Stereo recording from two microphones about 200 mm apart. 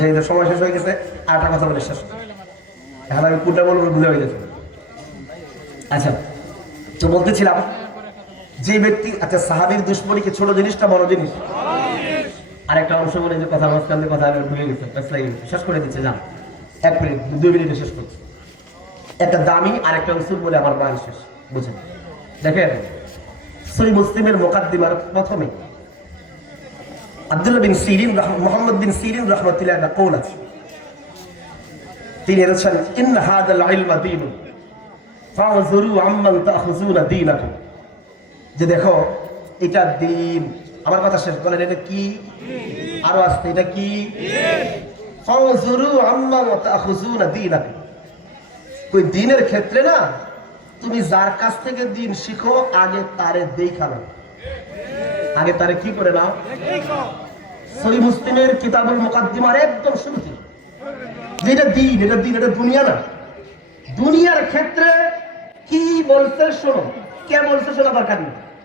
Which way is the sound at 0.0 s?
50° left (ahead or behind).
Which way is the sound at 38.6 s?
50° left (ahead or behind).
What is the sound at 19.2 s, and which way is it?
A man's voice, 50° left (ahead or behind).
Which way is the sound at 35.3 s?
50° left (ahead or behind).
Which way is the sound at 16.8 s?
50° left (ahead or behind).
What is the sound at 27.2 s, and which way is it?
A woman's voice, 55° left (ahead or behind).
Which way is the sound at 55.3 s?
50° left (ahead or behind).